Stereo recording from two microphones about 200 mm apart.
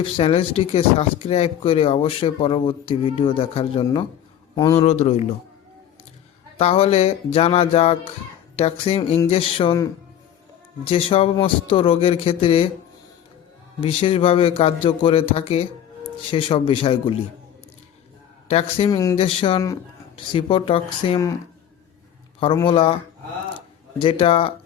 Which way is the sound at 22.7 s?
25° left (ahead or behind).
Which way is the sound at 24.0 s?
25° left (ahead or behind).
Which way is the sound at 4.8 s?
30° left (ahead or behind).